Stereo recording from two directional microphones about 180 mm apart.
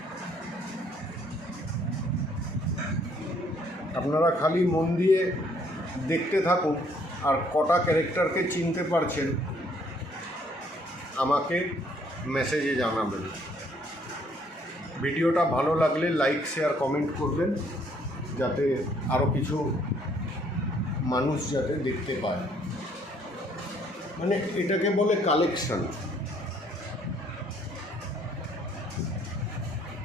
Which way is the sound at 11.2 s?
5° left (ahead or behind).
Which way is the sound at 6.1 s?
15° left (ahead or behind).